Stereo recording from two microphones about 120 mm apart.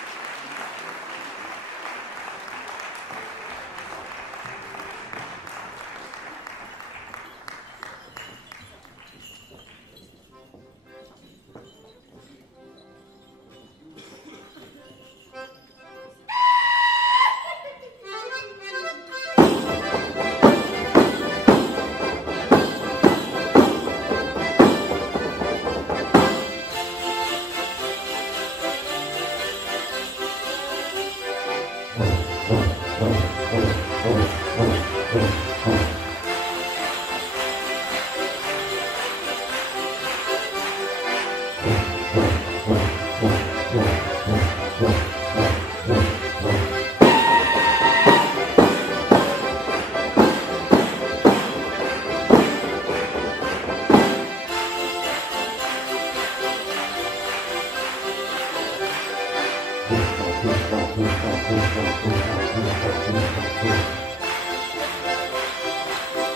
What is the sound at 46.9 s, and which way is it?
Music, 25° right (ahead or behind).